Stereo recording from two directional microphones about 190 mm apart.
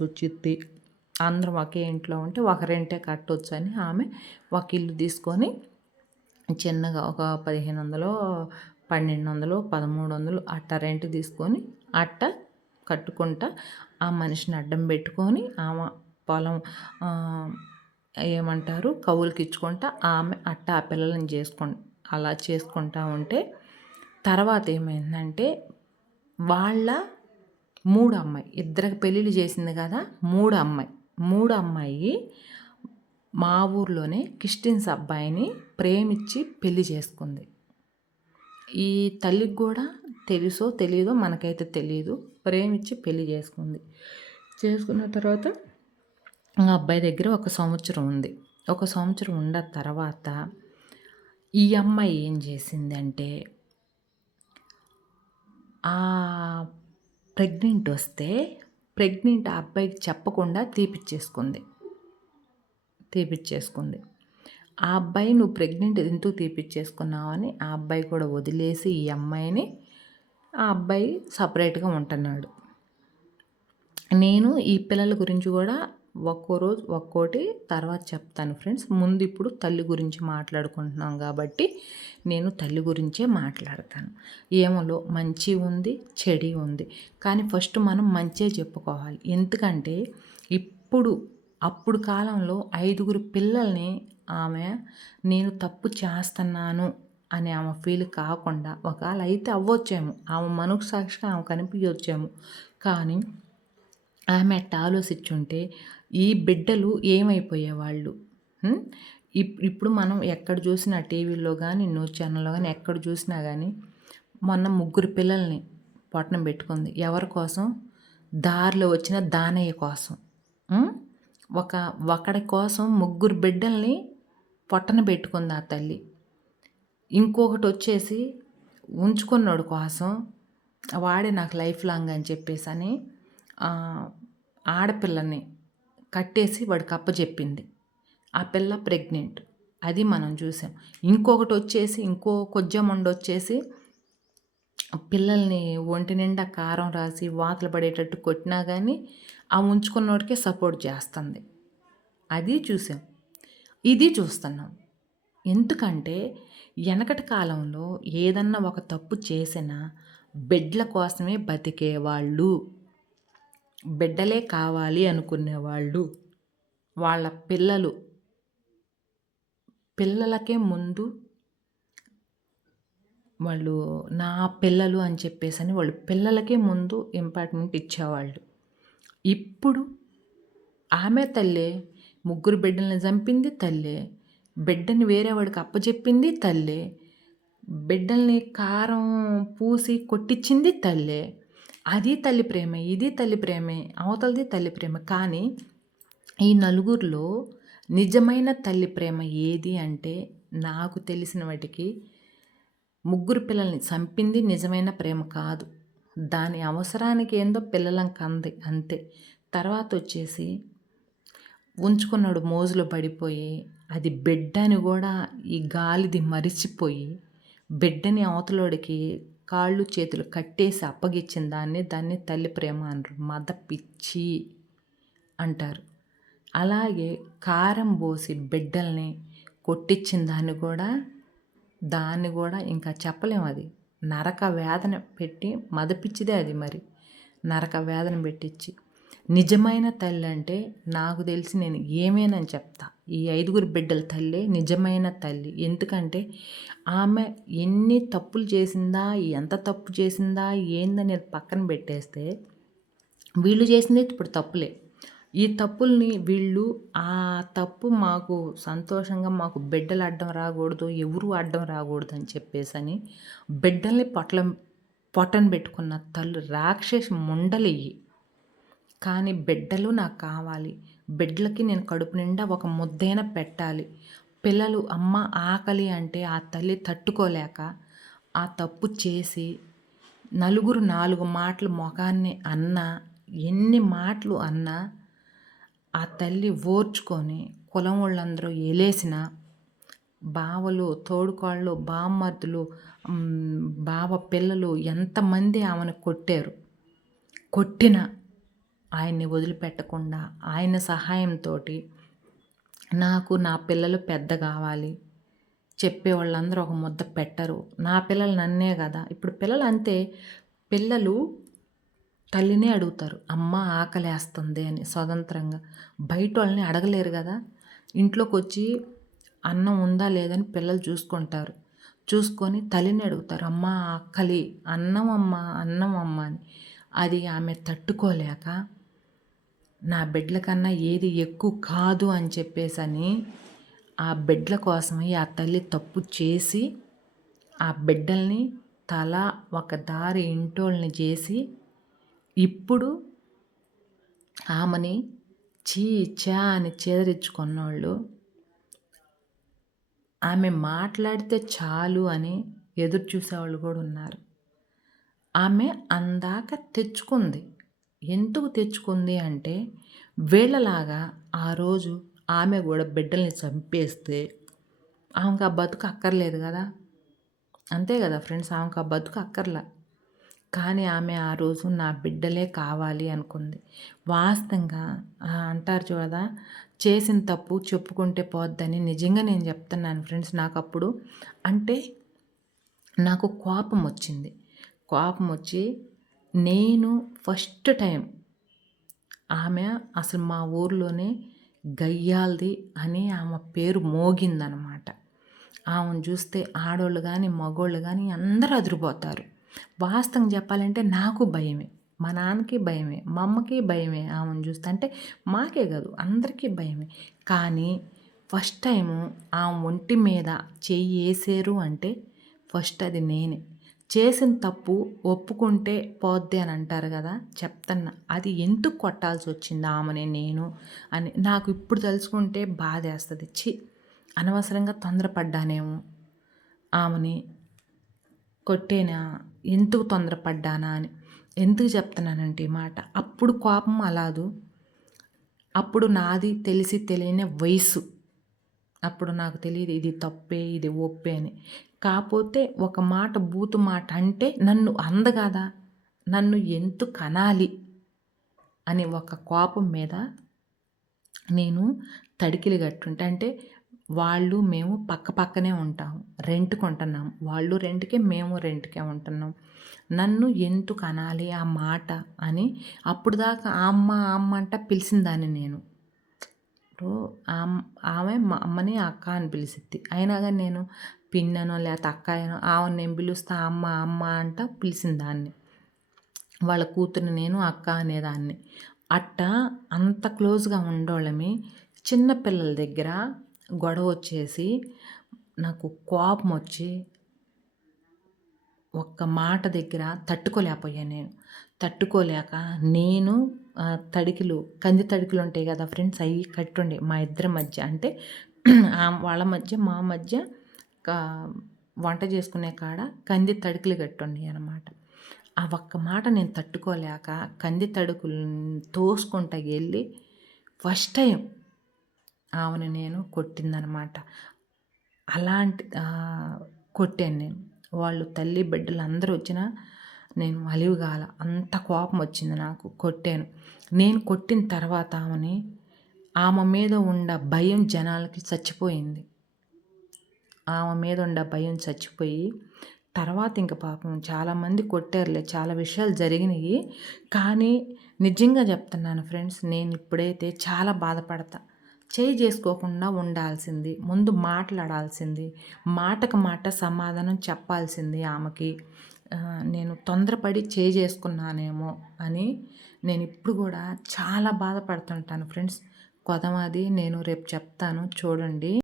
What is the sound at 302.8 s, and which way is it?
A woman's voice, 20° right (ahead or behind).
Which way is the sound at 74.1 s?
30° right (ahead or behind).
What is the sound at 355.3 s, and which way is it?
A woman's voice, 25° right (ahead or behind).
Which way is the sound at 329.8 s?
20° right (ahead or behind).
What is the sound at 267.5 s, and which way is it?
Speech, 25° right (ahead or behind).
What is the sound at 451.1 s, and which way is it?
Speech, 25° right (ahead or behind).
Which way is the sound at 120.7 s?
15° right (ahead or behind).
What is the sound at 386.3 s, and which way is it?
Speech, 10° right (ahead or behind).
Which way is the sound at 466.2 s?
15° right (ahead or behind).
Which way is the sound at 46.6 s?
30° right (ahead or behind).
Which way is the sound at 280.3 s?
20° right (ahead or behind).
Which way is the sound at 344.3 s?
20° right (ahead or behind).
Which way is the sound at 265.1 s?
30° right (ahead or behind).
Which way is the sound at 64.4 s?
25° right (ahead or behind).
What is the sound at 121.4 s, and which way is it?
A woman's voice, 15° right (ahead or behind).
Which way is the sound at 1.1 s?
20° right (ahead or behind).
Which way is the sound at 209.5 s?
25° right (ahead or behind).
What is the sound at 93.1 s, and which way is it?
Speech, 25° right (ahead or behind).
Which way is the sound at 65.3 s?
15° right (ahead or behind).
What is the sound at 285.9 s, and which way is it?
Speech, 25° right (ahead or behind).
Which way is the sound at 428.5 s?
20° right (ahead or behind).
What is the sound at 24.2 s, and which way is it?
A woman's voice, 20° right (ahead or behind).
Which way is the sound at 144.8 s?
25° right (ahead or behind).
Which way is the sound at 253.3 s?
25° right (ahead or behind).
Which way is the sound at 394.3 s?
15° right (ahead or behind).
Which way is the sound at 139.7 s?
25° right (ahead or behind).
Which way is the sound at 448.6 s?
15° right (ahead or behind).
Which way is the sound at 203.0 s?
15° right (ahead or behind).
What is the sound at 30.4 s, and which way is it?
A woman's voice, 20° right (ahead or behind).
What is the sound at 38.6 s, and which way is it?
A woman's voice, 20° right (ahead or behind).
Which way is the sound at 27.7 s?
5° right (ahead or behind).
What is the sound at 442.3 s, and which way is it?
Speech, 25° right (ahead or behind).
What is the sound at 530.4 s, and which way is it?
Speech, 15° right (ahead or behind).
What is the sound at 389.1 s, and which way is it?
A woman's voice, 25° right (ahead or behind).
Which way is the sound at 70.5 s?
20° right (ahead or behind).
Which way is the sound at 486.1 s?
10° right (ahead or behind).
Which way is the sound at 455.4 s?
15° right (ahead or behind).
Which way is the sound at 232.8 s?
20° right (ahead or behind).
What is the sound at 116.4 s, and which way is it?
Speech, 20° right (ahead or behind).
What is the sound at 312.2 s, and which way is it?
A woman's voice, 30° right (ahead or behind).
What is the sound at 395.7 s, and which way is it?
Speech, 15° right (ahead or behind).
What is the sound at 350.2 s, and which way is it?
Speech, 10° right (ahead or behind).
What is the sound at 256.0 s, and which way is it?
Speech, 20° right (ahead or behind).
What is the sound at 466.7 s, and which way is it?
Speech, 20° right (ahead or behind).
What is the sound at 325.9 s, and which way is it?
A woman's voice, 10° right (ahead or behind).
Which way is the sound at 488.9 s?
25° right (ahead or behind).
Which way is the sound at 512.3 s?
15° right (ahead or behind).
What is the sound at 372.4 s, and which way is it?
Speech, 20° right (ahead or behind).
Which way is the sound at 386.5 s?
20° right (ahead or behind).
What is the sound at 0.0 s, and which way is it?
Speech, 35° right (ahead or behind).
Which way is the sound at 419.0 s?
20° right (ahead or behind).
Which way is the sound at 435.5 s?
15° right (ahead or behind).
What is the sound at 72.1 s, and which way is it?
Speech, 25° right (ahead or behind).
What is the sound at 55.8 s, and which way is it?
Speech, 20° right (ahead or behind).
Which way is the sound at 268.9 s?
20° right (ahead or behind).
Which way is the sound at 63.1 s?
20° right (ahead or behind).